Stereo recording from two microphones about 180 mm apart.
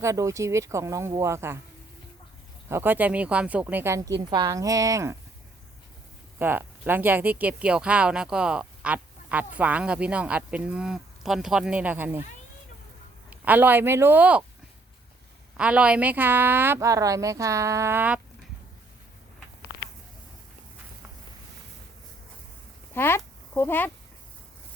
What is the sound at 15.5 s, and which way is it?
Speech, 5° right (ahead or behind).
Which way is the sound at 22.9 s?
15° left (ahead or behind).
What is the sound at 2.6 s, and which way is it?
A woman's voice, 10° right (ahead or behind).